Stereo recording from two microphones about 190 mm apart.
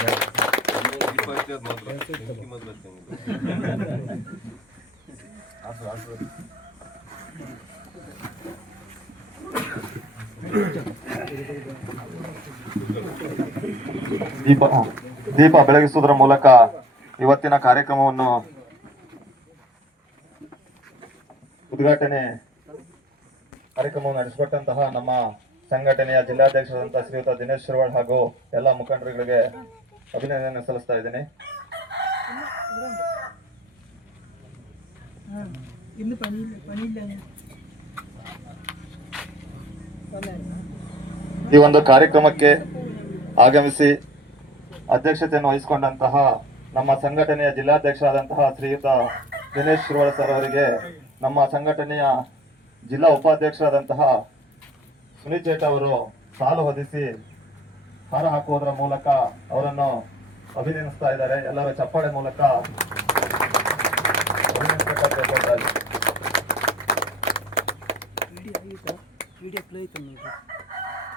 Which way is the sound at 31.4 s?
65° right (ahead or behind).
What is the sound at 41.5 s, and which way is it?
Speech, 25° right (ahead or behind).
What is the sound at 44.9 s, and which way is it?
Speech, 15° right (ahead or behind).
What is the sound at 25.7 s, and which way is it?
Speech, 55° right (ahead or behind).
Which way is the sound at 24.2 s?
40° right (ahead or behind).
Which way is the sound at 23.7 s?
25° right (ahead or behind).